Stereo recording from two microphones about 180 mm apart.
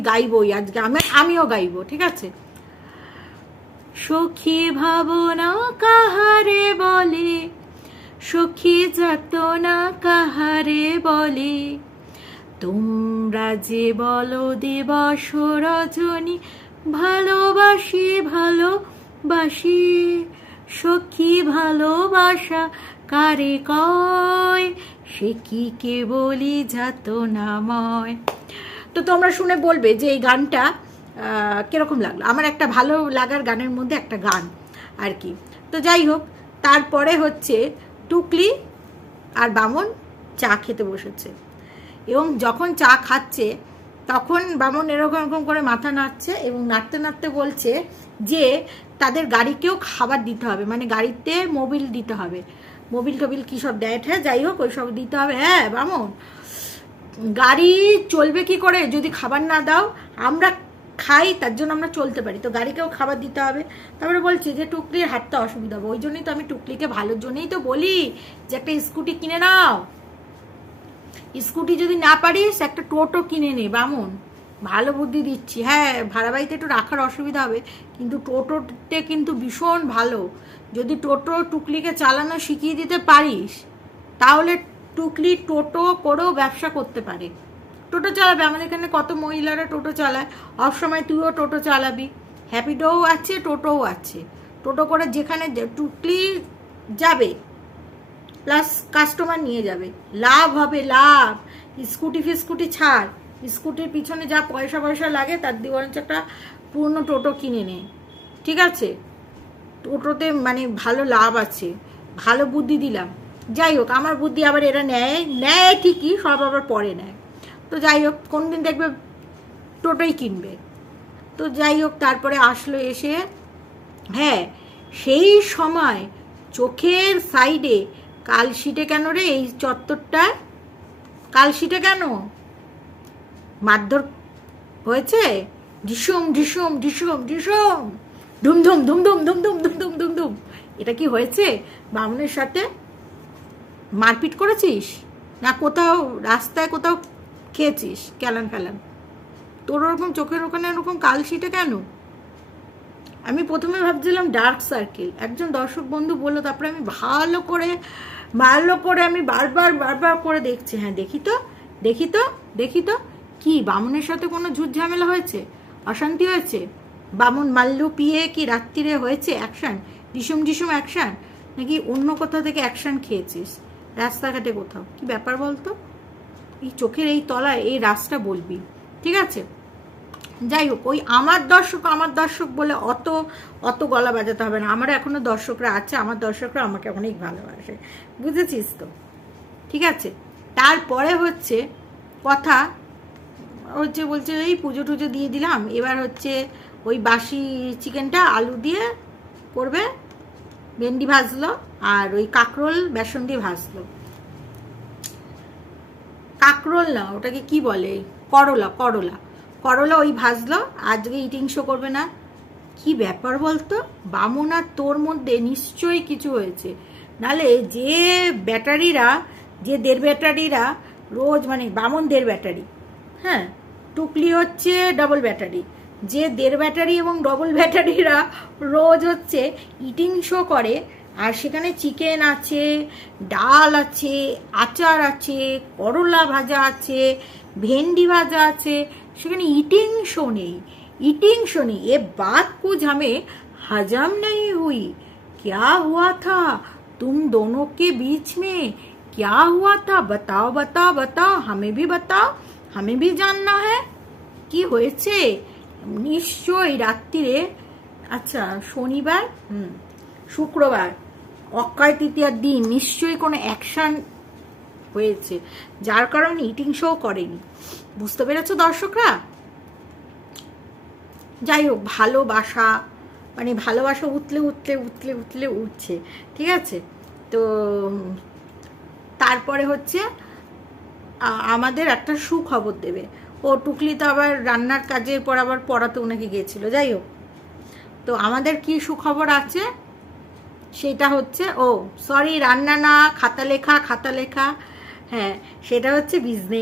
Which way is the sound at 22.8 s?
5° right (ahead or behind).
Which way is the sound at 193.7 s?
Centre (ahead or behind).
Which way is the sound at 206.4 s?
Centre (ahead or behind).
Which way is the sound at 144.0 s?
Centre (ahead or behind).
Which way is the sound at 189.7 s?
5° right (ahead or behind).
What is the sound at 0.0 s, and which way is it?
Female singing, centre (ahead or behind).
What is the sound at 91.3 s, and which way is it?
A woman's voice, 5° right (ahead or behind).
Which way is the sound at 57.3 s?
5° right (ahead or behind).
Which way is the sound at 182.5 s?
5° right (ahead or behind).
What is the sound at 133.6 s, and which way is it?
A woman's voice, centre (ahead or behind).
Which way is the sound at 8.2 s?
Centre (ahead or behind).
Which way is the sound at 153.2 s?
Centre (ahead or behind).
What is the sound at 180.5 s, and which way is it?
A woman's voice, 5° right (ahead or behind).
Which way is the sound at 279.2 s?
5° right (ahead or behind).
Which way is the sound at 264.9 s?
5° right (ahead or behind).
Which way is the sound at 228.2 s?
5° right (ahead or behind).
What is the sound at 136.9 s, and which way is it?
A woman's voice, 5° right (ahead or behind).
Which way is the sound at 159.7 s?
15° right (ahead or behind).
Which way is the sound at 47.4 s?
15° right (ahead or behind).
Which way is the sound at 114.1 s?
5° right (ahead or behind).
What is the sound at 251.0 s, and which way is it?
A woman's voice, 10° right (ahead or behind).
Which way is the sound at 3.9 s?
10° right (ahead or behind).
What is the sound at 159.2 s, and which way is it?
A woman's voice, 15° right (ahead or behind).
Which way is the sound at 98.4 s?
Centre (ahead or behind).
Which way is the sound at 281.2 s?
5° right (ahead or behind).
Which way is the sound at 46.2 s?
20° left (ahead or behind).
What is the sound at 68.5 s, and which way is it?
A woman's voice, centre (ahead or behind).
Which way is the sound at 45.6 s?
Centre (ahead or behind).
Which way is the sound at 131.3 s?
Centre (ahead or behind).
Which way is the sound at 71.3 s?
Centre (ahead or behind).